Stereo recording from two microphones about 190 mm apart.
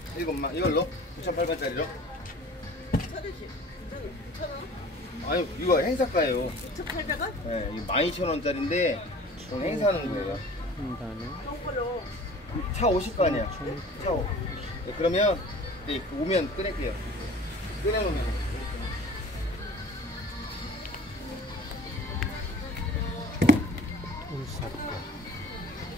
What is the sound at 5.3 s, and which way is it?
Speech, 50° left (ahead or behind).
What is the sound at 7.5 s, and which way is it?
Speech, 30° left (ahead or behind).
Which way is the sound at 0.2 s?
60° left (ahead or behind).